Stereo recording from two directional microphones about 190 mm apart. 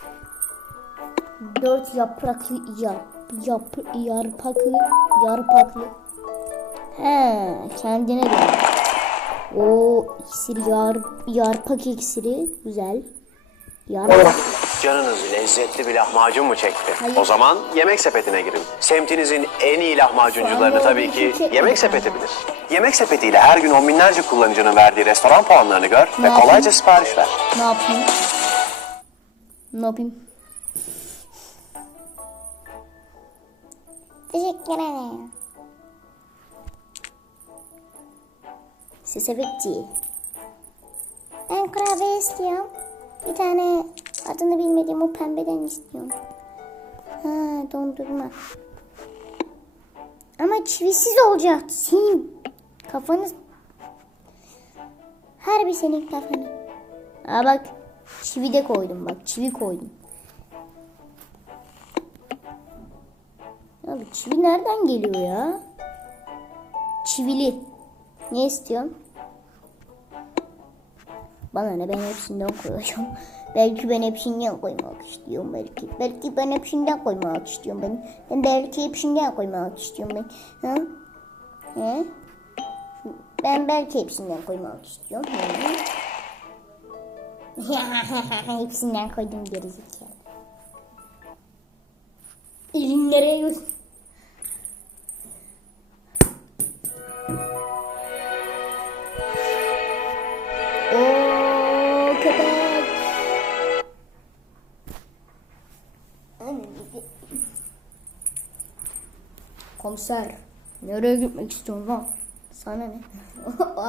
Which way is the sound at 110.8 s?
5° left (ahead or behind).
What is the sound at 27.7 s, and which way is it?
Music, 40° left (ahead or behind).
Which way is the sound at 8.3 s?
40° left (ahead or behind).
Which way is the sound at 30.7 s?
Centre (ahead or behind).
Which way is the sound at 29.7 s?
Centre (ahead or behind).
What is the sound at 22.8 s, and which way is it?
Speech, 45° left (ahead or behind).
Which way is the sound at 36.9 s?
40° left (ahead or behind).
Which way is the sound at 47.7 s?
5° left (ahead or behind).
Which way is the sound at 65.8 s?
45° left (ahead or behind).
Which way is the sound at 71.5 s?
10° left (ahead or behind).